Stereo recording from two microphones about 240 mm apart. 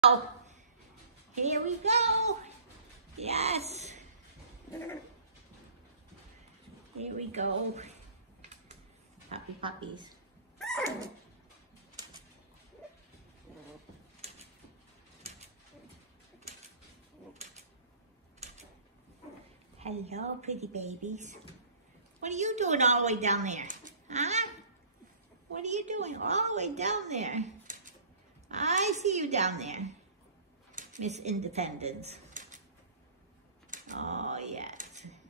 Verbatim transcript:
Oh, here we go. Yes. Here we go. Puppy puppies. Hello, pretty babies. What are you doing all the way down there? Huh? What are you doing all the way down there? I see you down there, Miss Independence. Oh, yes.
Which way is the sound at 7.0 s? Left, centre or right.
Right.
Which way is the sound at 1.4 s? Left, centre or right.
Right.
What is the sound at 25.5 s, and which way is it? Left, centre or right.
A woman's voice, right.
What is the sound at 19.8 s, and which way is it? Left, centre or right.
A woman's voice, right.